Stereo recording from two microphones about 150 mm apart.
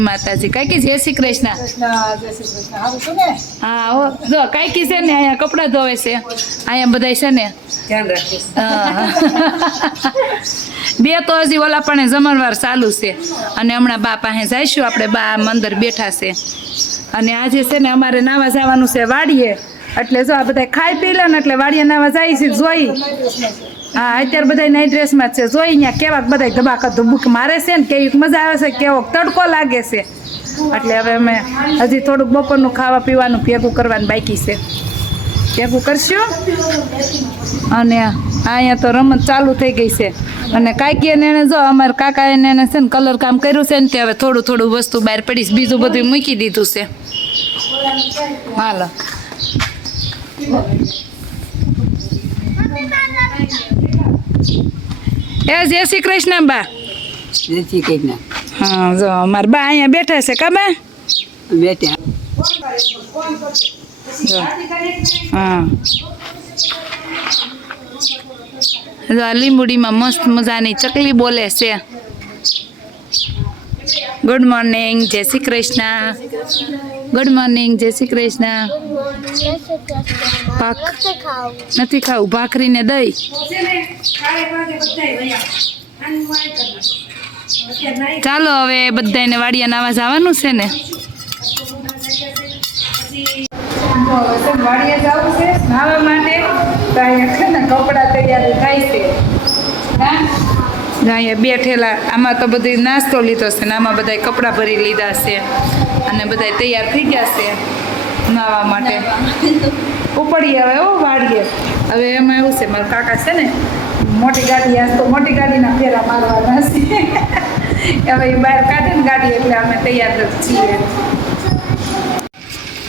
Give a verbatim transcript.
માતાજી કાકી જય શ્રી કૃષ્ણ. હા જો કાકી છે ને અહીંયા કપડાં ધોવે છે, અહીંયા બધા છે ને બે તો હજી ઓલા પણ જમણવાર ચાલુ છે અને હમણાં બા પાસે જઈશું આપણે. બા મંદર બેઠા છે અને આજે છે ને અમારે નાવા જવાનું છે વાડીએ, એટલે જો આ બધા ખાઈ પી લે ને એટલે વાડીએ નાવા જાય છે. જોઈ હા અત્યારે બધા નાઈટ ડ્રેસમાં જ છે. જોઈ અહીંયા કેવાક બધા ધબાકા ધબુક મારે છે ને, કેવી મજા આવે છે, કેવો તડકો લાગે છે. એટલે હવે અમે હજી થોડુંક બપોરનું ખાવા પીવાનું ભેગું કરવાનું બાકી છે, ભેગું કરશું. અને અહીંયા તો રમત ચાલુ થઈ ગઈ છે અને કાકી એને એને જો અમારા કાકા એને એને છે ને કલર કામ કર્યું છે ને તે હવે થોડું થોડું વસ્તુ બહાર પડીશ, બીજું બધું મૂકી દીધું છે. હાલો એ જય શ્રી કૃષ્ણ બા. જય શ્રી કૃષ્ણ. હા જો અમારા બા અહીંયા બેઠા છે કા બા બેઠા. હા જો આ લીંબુડીમાં મસ્ત મજાની ચકલી બોલે છે. ગુડ મોર્નિંગ જય શ્રી કૃષ્ણ. ગુડ મોર્નિંગ જય શ્રી કૃષ્ણ. પાક નથી ખાવું, ભાખરી ને દહીં. ચાલો હવે બધાને વાડિયા નાવા જવાનું છે ને. વાડિયા જવું છે નાવા માટે, તો અહીંયા કપડા તૈયાર થાય છે. અહીંયા બેઠેલા આમાં તો બધી નાસ્તો લીધો છે ને આમાં બધા કપડાં ભરી લીધા છે અને બધા તૈયાર થઈ ગયા છે નાવા માટે. ઉપડીએ હવે હો વાડીએ. હવે એમાં એવું છે મારા કાકા છે ને મોટી ગાડી, આજ તો મોટી ગાડીના ફેરા મારવાના છે. હવે એ બહાર કાઢે ને ગાડી એટલે અમે તૈયાર જ છીએ.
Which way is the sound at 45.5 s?
30° left (ahead or behind).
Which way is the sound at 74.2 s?
5° left (ahead or behind).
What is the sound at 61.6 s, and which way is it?
Speech, centre (ahead or behind).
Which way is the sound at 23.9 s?
10° left (ahead or behind).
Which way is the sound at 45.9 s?
5° left (ahead or behind).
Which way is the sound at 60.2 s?
Centre (ahead or behind).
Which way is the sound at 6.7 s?
15° right (ahead or behind).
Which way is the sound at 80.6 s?
30° right (ahead or behind).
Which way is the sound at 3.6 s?
35° right (ahead or behind).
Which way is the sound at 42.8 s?
30° right (ahead or behind).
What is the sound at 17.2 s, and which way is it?
Speech, 25° right (ahead or behind).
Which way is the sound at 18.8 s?
Centre (ahead or behind).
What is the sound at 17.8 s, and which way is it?
Speech, 65° right (ahead or behind).